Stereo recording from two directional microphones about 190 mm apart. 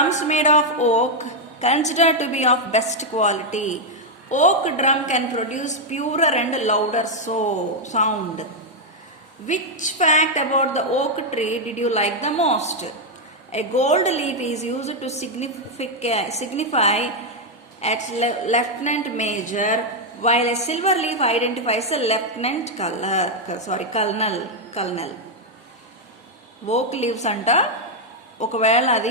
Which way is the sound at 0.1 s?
40° left (ahead or behind).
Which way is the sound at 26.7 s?
35° left (ahead or behind).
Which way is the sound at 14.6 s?
35° left (ahead or behind).